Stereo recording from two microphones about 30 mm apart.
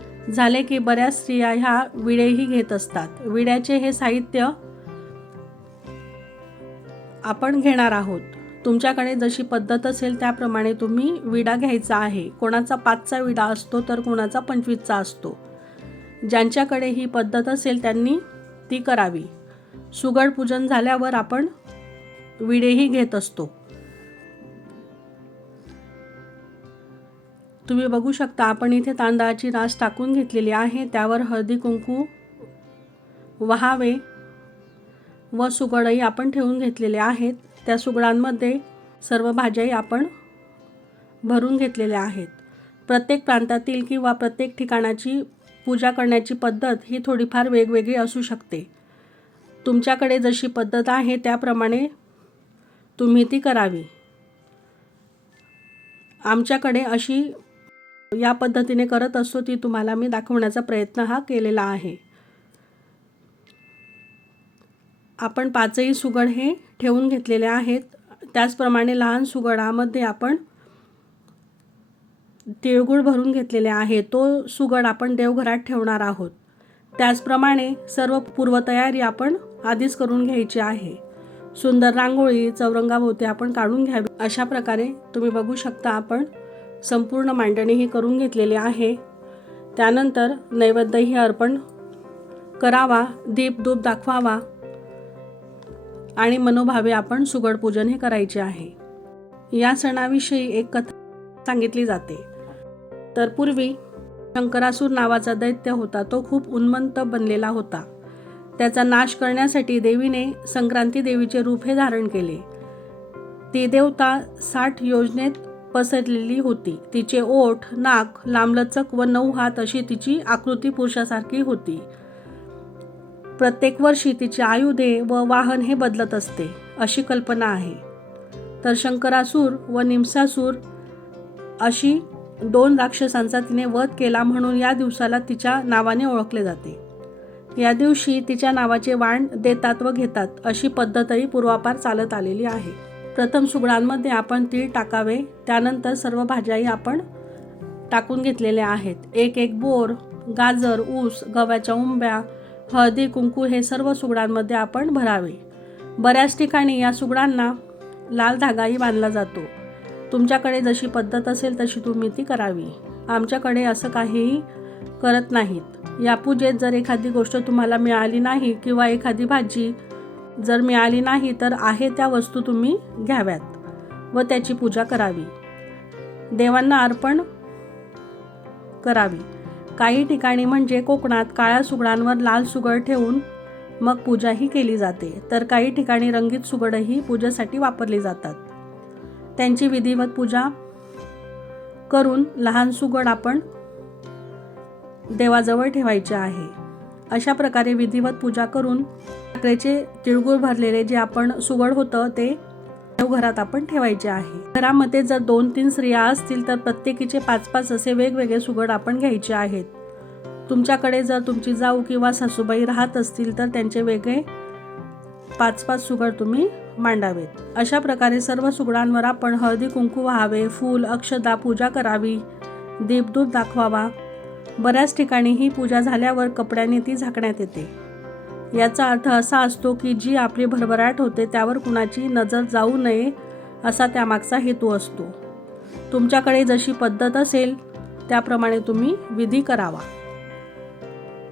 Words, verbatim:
झाले की बऱ्याच स्त्रिया ह्या विडेही घेत असतात. विड्याचे हे साहित्य आपण घेणार आहोत. तुमच्याकडे जशी पद्धत असेल त्याप्रमाणे तुम्ही विडा घ्यायचा आहे. कोणाचा पाचचा विडा असतो तर कोणाचा पंचवीसचा असतो. ज्यांच्याकडे ही पद्धत असेल त्यांनी ती करावी. सुगड पूजन झाल्यावर आपण विडेही घेत असतो. तुम्ही बघू शकता आपण इथे तांदळाची रास टाकून घेतलेली आहे. त्यावर हळदी कुंकू वहावे व सुगडही आपण ठेवून घेतलेले आहेत. त्या सुगडांमध्ये सर्व भाज्याही आपण भरून घेतलेल्या आहेत. प्रत्येक प्रांतातील किंवा प्रत्येक ठिकाणाची पूजा करण्याची पद्धत ही थोडीफार वेगवेगळी असू शकते. तुमच्याकडे जशी पद्धत आहे त्याप्रमाणे तुम्ही ती करावी. आमच्याकडे अशी या पद्धतीने करत असतो ती तुम्हाला मी दाखवण्याचा प्रयत्न हा केलेला आहे. आपण पाचही सुगड हे ठेवून घेतलेले आहेत. त्याचप्रमाणे लहान सुगडामध्ये आपण तिळगुळ भरून घेतलेले आहे. तो सुगड आपण देवघरात ठेवणार आहोत. त्याचप्रमाणे सर्व पूर्वतयारी आपण आधीच करून घ्यायची आहे. सुंदर रांगोळी चौरंगाभोवती आपण काढून घ्यावी. अशा प्रकारे तुम्ही बघू शकता आपण संपूर्ण मांडणी ही करून घेतलेली आहे. त्यानंतर नैवेद्यही अर्पण करावा, दीप धूप दाखवावा आणि मनोभावे आपण सुगड पूजन हे करायचे आहे. या सणाविषयी एक कथा सांगितली जाते. तर पूर्वी शंकरासूर नावाचा दैत्य होता. तो खूप उन्मत्त बनलेला होता. त्याचा नाश करण्यासाठी देवीने संक्रांती देवीचे रूप हे धारण केले. ती देवता साठ योजनेत पसरलेली होती. तिचे ओठ, नाक लांबलचक व नऊ हात अशी तिची आकृती पुरुषासारखी होती. प्रत्येक वर्षी तिचे आयुधे व वाहन हे बदलत असते अशी कल्पना आहे. तर शंकरासूर व निमसासूर अशी दोन राक्षसांचा तिने वध केला म्हणून या दिवसाला तिच्या नावाने ओळखले जाते. या दिवशी तिच्या नावाचे वाण देतात व घेतात अशी पद्धतही पूर्वापार चालत आलेली आहे. प्रथम सुगडांमध्ये आपण तीळ टाकावे. त्यानंतर सर्व भाज्याही आपण टाकून घेतलेल्या आहेत. एक एक बोर, गाजर, ऊस, गव्हाच्या उंब्या, हळदी कुंकू हे सर्व सुगडांमध्ये आपण भरावे. बऱ्याच ठिकाणी या सुगडांना लाल धागाही बांधला जातो. तुमच्याकडे जशी पद्धत असेल तशी तुम्ही ती करावी. आमच्याकडे असं काहीही करत नाहीत. या पूजेत जर एखादी गोष्ट तुम्हाला मिळाली नाही किंवा एखादी भाजी जर मिळाली नाही तर आहे त्या वस्तू तुम्ही घ्याव्यात व त्याची पूजा करावी. देवांना अर्पण करावी. काही ठिकाणी म्हणजे कोकणात काळ्या सुगडांवर लाल सुगड ठेवून मग पूजाही केली जाते. तर काही ठिकाणी रंगीत सुगडही पूजेसाठी वापरली जातात. त्यांची विधिवत पूजा करून लहान सुगड आपण देवाजवळ ठेवायचे आहे. अशा प्रकारे विधिवत पूजा करून साखरेचे तिळगुळ भरलेले जे आपण सुगड होतं ते देवघरात आपण ठेवायचे आहे. घरामध्ये जर दोन तीन स्त्रिया असतील तर प्रत्येकीचे पाच पाच असे वेगवेगळे सुगड आपण घ्यायचे आहेत. तुमच्याकडे जर तुमची जाऊ किंवा सासूबाई राहत असतील तर त्यांचे वेगळे पाच पाच सुगड तुम्ही मांडावेत. अशा प्रकारे सर्व सुगडांवर आपण हळदी कुंकू व्हावे, फूल अक्षदा पूजा करावी, दीपधूप दाखवावा. बऱ्याच ठिकाणी ही पूजा झाल्यावर कपड्याने ती झाकण्यात येते. याचा अर्थ असा असतो की जी आपली भरभराट होते त्यावर कुणाची नजर जाऊ नये असा त्यामागचा हेतू असतो. तुमच्याकडे जशी पद्धत असेल त्याप्रमाणे तुम्ही विधी करावा.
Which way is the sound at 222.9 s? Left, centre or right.
Left.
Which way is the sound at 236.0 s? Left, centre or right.
Left.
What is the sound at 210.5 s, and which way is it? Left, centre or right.
A woman's voice, left.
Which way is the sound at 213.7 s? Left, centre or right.
Left.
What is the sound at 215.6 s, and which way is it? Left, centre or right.
A woman's voice, left.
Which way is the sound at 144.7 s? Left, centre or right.
Left.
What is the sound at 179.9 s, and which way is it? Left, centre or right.
Speech, left.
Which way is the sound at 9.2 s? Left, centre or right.
Centre.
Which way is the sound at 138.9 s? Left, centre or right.
Left.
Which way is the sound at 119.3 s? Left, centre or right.
Left.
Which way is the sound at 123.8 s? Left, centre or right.
Left.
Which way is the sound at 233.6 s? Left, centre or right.
Left.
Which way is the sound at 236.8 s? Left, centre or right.
Left.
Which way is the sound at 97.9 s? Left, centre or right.
Left.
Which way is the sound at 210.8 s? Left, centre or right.
Left.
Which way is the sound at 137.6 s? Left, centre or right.
Left.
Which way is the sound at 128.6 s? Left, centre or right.
Left.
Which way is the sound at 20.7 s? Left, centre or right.
Left.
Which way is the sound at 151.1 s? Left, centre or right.
Left.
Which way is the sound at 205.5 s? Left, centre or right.
Left.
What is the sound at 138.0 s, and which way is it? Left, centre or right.
Speech, left.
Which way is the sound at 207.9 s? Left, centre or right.
Left.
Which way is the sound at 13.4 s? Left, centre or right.
Left.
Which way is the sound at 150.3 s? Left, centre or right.
Left.